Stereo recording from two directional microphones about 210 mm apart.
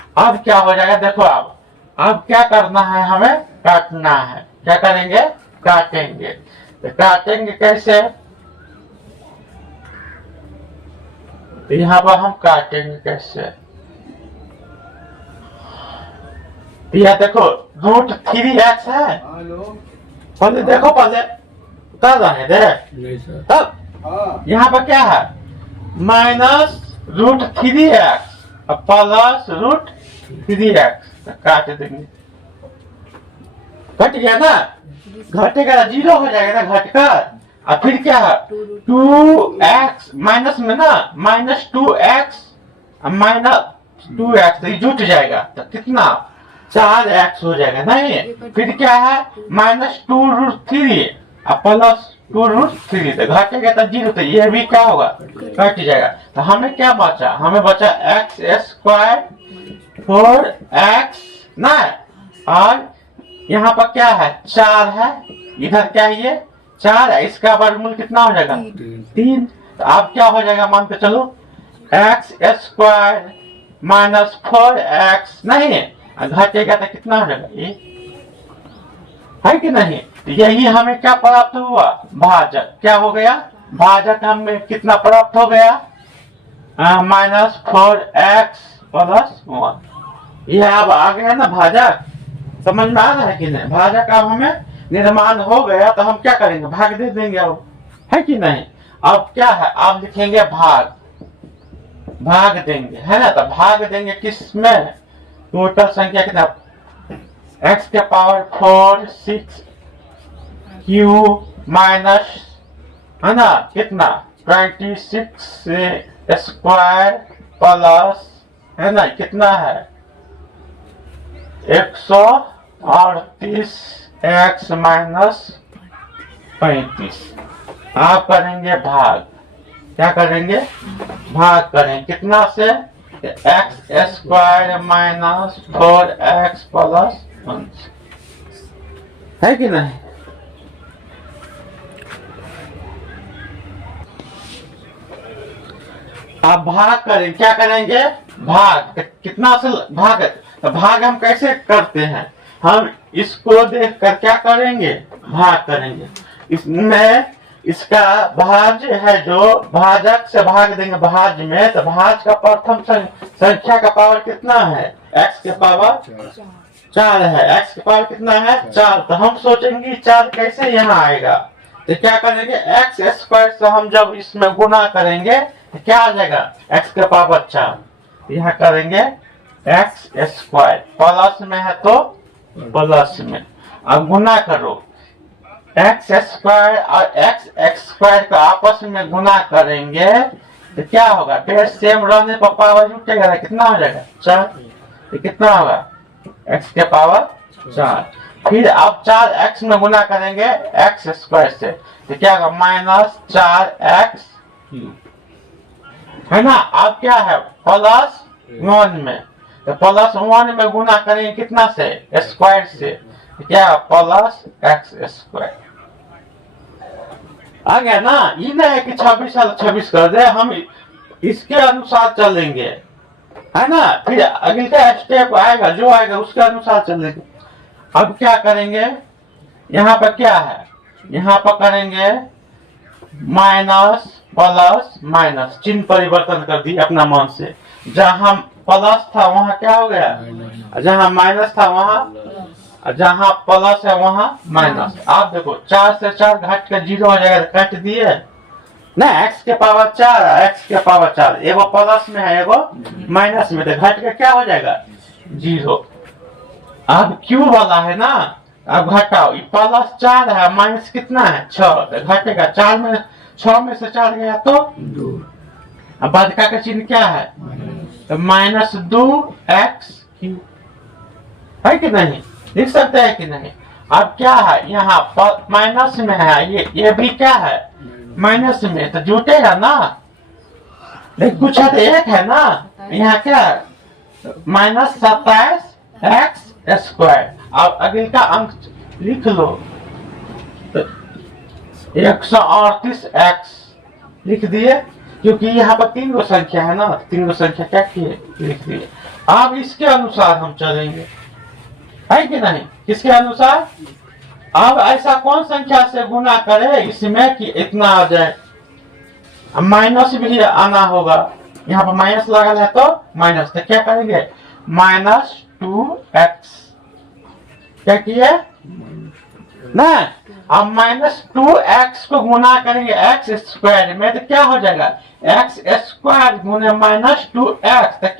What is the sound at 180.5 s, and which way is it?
A man's voice, 15° right (ahead or behind).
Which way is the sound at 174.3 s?
10° right (ahead or behind).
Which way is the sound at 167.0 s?
20° left (ahead or behind).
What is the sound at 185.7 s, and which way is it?
Speech, 10° right (ahead or behind).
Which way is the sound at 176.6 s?
15° right (ahead or behind).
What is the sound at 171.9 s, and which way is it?
Speech, 20° left (ahead or behind).